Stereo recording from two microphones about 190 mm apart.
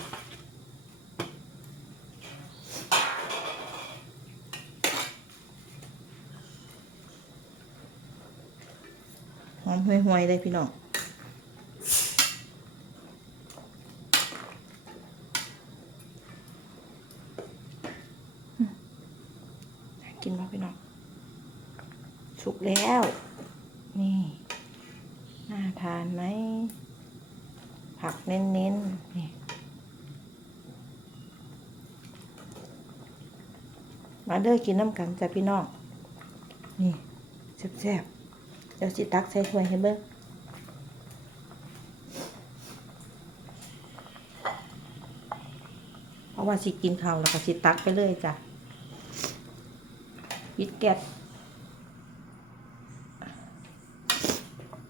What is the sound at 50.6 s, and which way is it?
Speech, 40° right (ahead or behind).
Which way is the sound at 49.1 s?
45° right (ahead or behind).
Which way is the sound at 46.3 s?
20° right (ahead or behind).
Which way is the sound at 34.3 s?
Centre (ahead or behind).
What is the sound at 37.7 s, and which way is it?
Speech, 10° right (ahead or behind).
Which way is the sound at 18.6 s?
25° right (ahead or behind).